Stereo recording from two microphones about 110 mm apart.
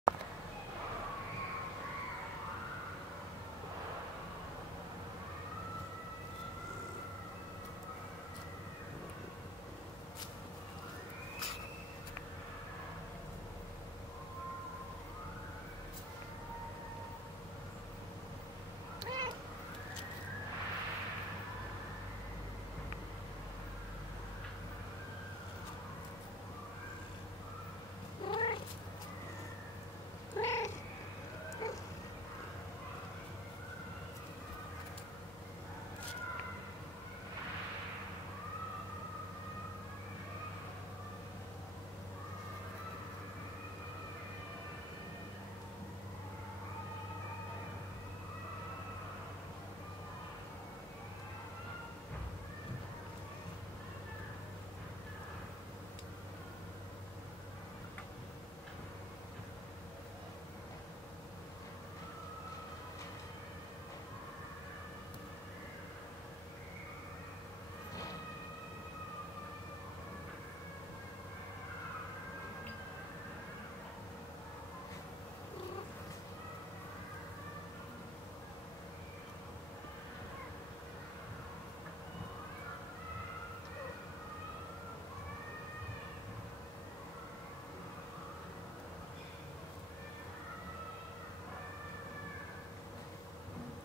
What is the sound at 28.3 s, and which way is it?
Cat, 50° left (ahead or behind).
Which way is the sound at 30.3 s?
25° left (ahead or behind).